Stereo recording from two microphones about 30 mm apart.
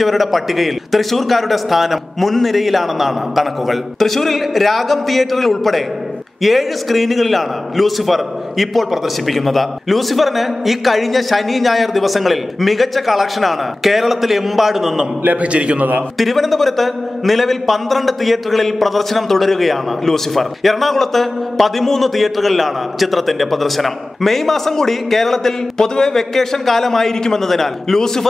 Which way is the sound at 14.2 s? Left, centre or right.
Centre.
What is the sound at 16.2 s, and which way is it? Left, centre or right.
A man's voice, centre.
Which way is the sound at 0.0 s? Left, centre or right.
Centre.